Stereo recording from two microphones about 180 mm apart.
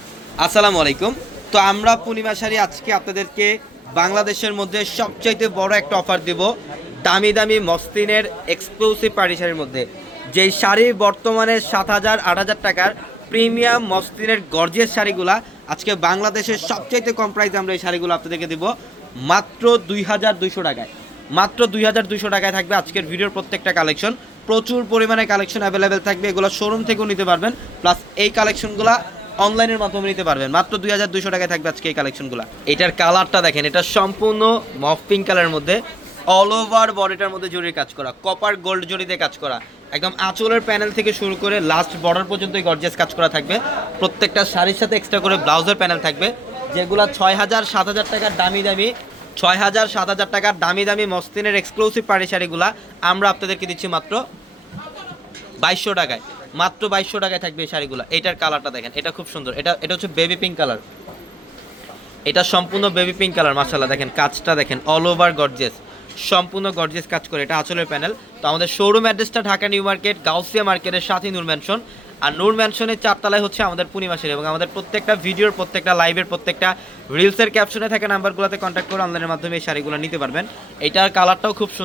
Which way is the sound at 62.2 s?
5° left (ahead or behind).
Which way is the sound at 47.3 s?
Centre (ahead or behind).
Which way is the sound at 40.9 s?
5° left (ahead or behind).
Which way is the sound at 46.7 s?
15° right (ahead or behind).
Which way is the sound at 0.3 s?
Centre (ahead or behind).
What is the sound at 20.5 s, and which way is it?
A man's voice, 15° left (ahead or behind).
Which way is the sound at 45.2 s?
Centre (ahead or behind).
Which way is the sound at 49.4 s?
5° left (ahead or behind).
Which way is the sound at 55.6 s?
Centre (ahead or behind).